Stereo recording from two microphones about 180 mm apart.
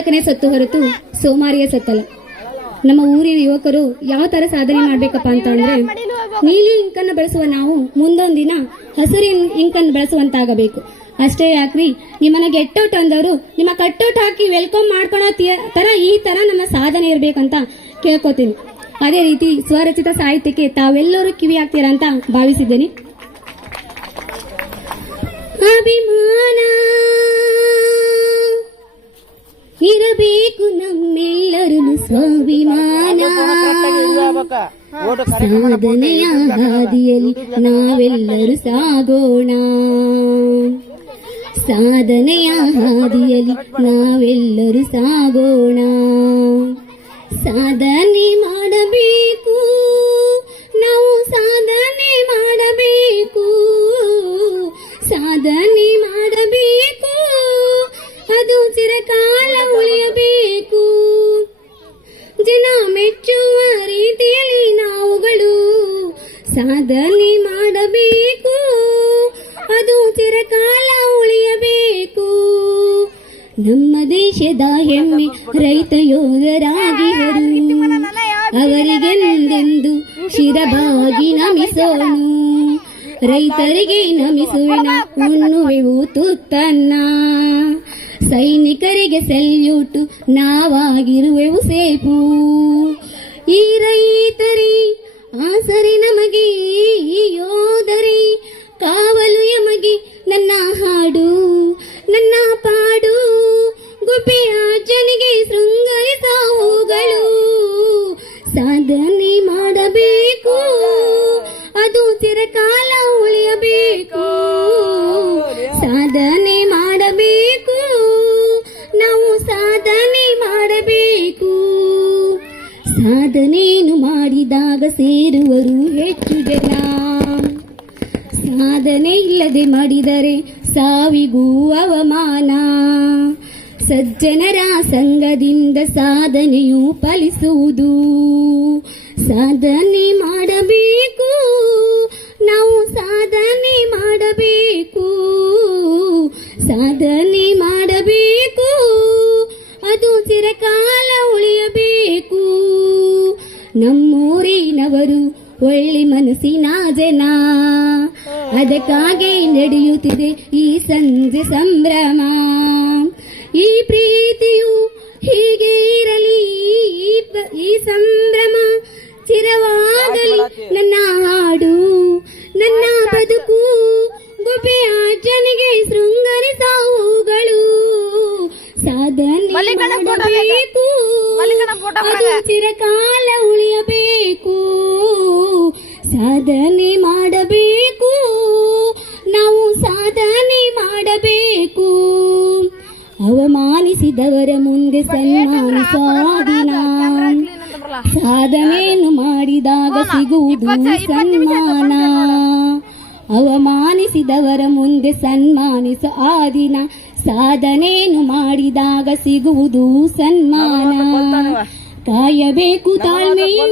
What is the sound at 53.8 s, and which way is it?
Music, 45° right (ahead or behind).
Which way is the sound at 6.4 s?
60° right (ahead or behind).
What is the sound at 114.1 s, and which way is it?
Music, 5° left (ahead or behind).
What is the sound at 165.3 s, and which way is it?
Female singing, 50° right (ahead or behind).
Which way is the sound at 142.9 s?
50° right (ahead or behind).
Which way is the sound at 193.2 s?
40° right (ahead or behind).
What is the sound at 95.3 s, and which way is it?
Child singing, 45° right (ahead or behind).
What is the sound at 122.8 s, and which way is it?
Female singing, 50° right (ahead or behind).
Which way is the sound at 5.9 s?
40° left (ahead or behind).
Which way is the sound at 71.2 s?
40° right (ahead or behind).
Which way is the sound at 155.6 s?
45° right (ahead or behind).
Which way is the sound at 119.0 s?
60° right (ahead or behind).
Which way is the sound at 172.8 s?
50° right (ahead or behind).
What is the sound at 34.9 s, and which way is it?
Speech, 25° right (ahead or behind).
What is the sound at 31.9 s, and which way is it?
Music, 45° right (ahead or behind).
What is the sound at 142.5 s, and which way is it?
Child singing, 50° right (ahead or behind).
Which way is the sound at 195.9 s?
40° right (ahead or behind).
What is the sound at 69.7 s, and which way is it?
Whimper, 45° right (ahead or behind).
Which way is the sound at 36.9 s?
50° right (ahead or behind).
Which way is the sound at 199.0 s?
40° right (ahead or behind).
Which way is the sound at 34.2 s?
25° right (ahead or behind).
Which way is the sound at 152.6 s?
45° right (ahead or behind).